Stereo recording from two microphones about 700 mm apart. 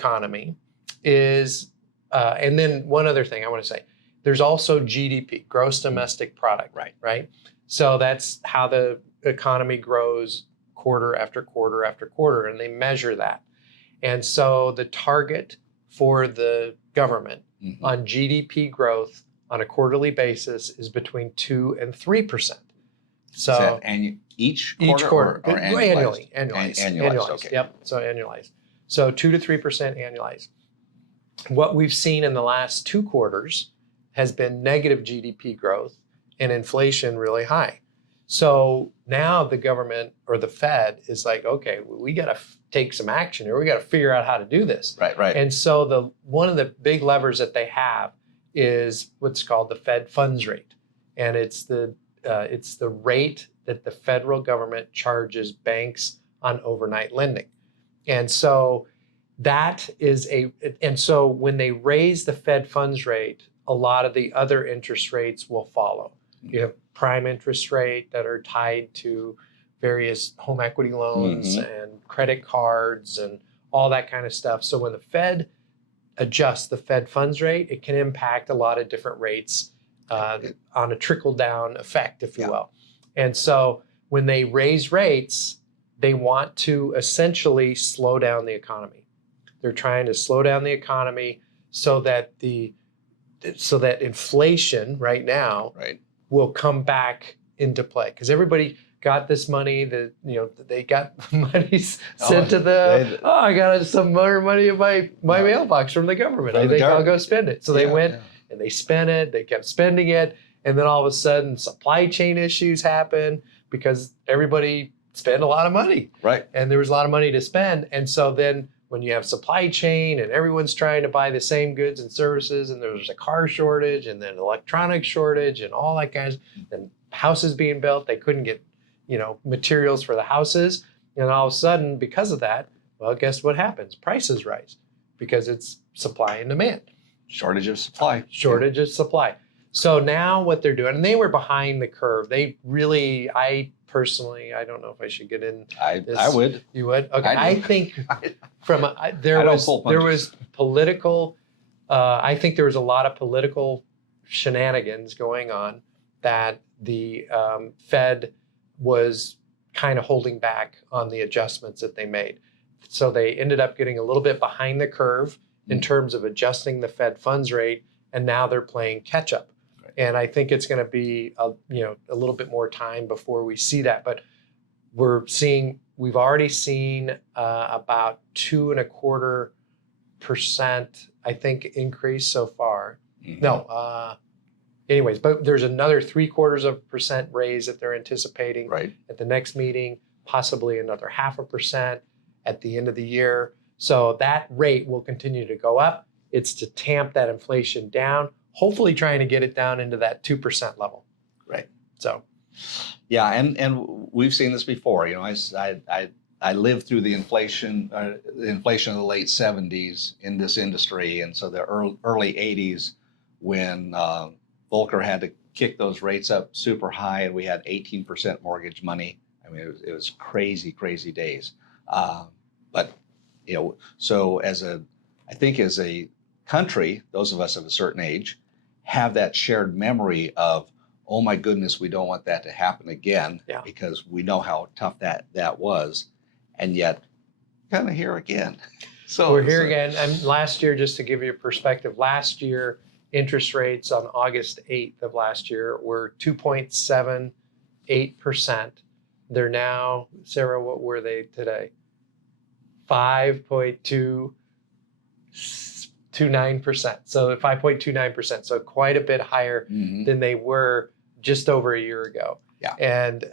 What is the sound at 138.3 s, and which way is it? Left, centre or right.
Speech, right.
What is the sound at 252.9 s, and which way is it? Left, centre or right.
Speech, right.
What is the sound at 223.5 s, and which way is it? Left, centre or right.
A man's voice, left.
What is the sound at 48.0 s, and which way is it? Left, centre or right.
Speech, right.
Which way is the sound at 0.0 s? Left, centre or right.
Right.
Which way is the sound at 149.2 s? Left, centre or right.
Right.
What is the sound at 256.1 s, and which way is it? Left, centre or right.
Speech, right.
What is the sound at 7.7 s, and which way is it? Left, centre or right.
A man's voice, right.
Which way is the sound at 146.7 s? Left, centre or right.
Right.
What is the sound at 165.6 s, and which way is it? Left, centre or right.
Speech, right.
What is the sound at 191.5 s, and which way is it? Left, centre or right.
Speech, right.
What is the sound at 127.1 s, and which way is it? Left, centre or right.
Speech, right.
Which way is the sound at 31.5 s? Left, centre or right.
Right.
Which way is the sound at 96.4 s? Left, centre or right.
Right.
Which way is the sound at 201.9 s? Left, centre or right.
Right.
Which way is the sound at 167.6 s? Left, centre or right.
Right.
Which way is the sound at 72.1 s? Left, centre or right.
Right.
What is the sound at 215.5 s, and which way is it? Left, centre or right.
Speech, left.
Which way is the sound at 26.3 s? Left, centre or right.
Right.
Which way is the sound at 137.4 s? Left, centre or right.
Left.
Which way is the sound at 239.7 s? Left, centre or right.
Right.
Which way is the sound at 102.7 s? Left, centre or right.
Right.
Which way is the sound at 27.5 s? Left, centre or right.
Right.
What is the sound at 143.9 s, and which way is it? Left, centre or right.
Speech, right.